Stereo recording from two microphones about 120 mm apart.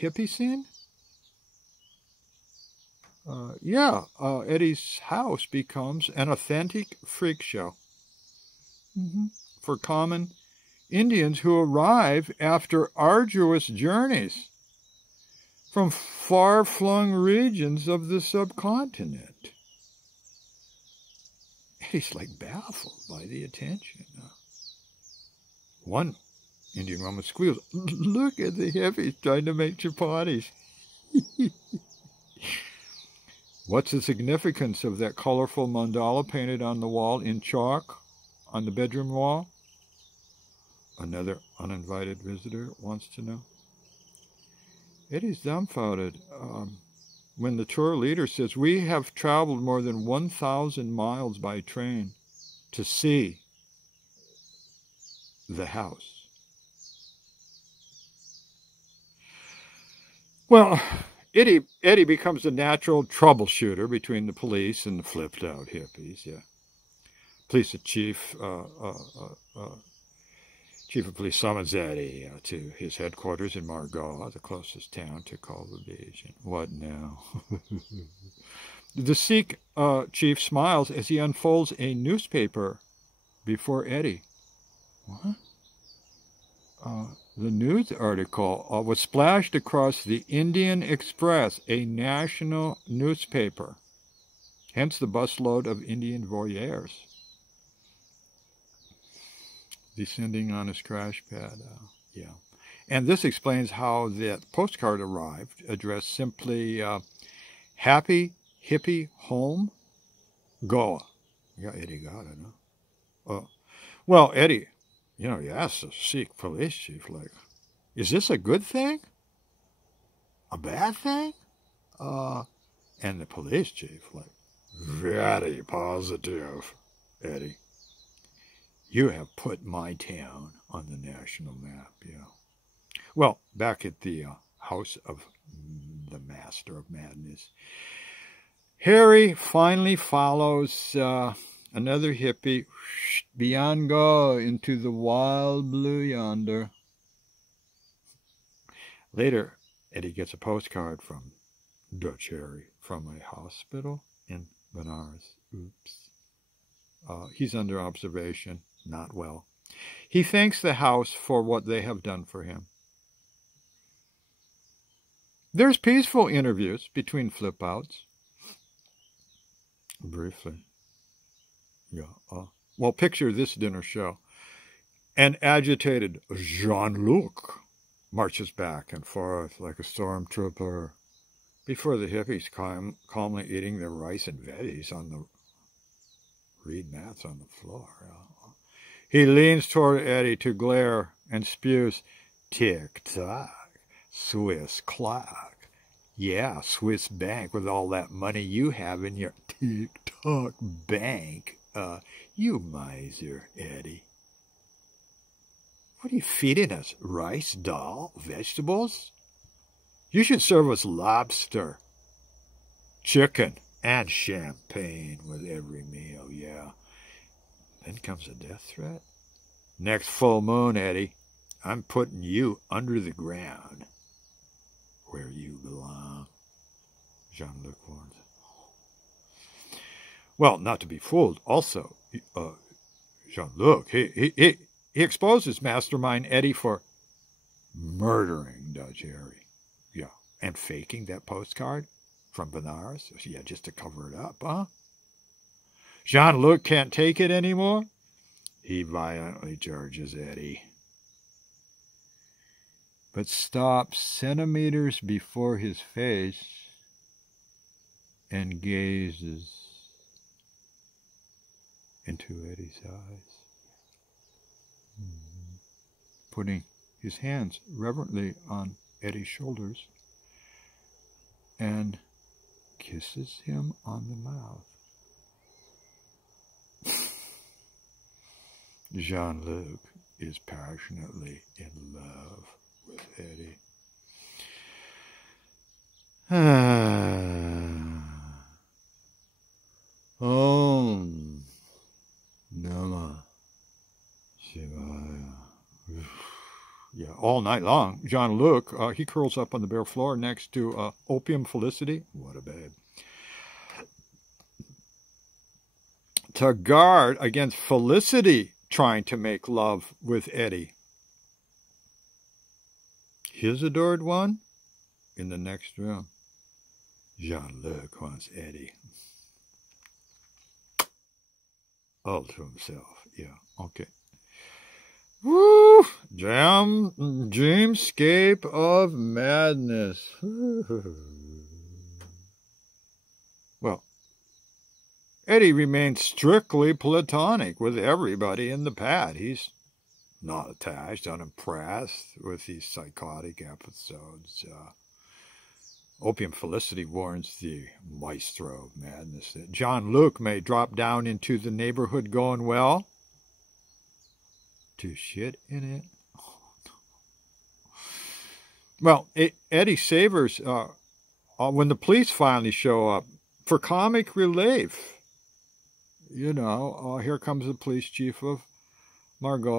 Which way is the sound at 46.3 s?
5° right (ahead or behind).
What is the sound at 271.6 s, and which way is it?
Speech, 10° right (ahead or behind).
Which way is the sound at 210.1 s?
15° right (ahead or behind).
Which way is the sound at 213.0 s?
15° right (ahead or behind).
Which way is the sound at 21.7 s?
15° right (ahead or behind).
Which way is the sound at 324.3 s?
10° right (ahead or behind).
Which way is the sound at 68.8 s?
5° right (ahead or behind).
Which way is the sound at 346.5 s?
10° right (ahead or behind).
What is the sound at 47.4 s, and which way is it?
Speech, 10° right (ahead or behind).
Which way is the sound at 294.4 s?
15° right (ahead or behind).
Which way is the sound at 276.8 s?
20° right (ahead or behind).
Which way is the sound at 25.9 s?
15° right (ahead or behind).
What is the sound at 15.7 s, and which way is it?
Speech, 15° right (ahead or behind).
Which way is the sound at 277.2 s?
15° right (ahead or behind).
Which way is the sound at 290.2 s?
30° right (ahead or behind).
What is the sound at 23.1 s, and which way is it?
Cricket, 10° right (ahead or behind).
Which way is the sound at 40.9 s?
10° right (ahead or behind).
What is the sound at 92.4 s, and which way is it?
Speech, 10° right (ahead or behind).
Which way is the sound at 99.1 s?
15° right (ahead or behind).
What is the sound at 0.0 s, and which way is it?
Speech, 10° right (ahead or behind).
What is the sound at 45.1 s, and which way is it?
Speech, 10° right (ahead or behind).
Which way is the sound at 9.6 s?
10° right (ahead or behind).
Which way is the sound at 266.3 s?
10° right (ahead or behind).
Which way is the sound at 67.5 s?
10° right (ahead or behind).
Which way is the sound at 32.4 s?
10° right (ahead or behind).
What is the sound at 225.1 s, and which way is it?
Speech, 10° right (ahead or behind).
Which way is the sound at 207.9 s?
10° right (ahead or behind).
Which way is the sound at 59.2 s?
10° right (ahead or behind).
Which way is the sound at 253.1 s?
10° right (ahead or behind).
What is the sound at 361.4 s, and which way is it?
Speech, 10° right (ahead or behind).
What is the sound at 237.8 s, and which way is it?
Speech, 20° right (ahead or behind).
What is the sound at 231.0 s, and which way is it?
Speech, 10° right (ahead or behind).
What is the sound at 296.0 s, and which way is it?
Speech, 10° right (ahead or behind).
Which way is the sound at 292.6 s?
25° right (ahead or behind).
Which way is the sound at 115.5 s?
10° right (ahead or behind).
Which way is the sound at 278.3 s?
20° right (ahead or behind).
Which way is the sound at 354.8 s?
10° right (ahead or behind).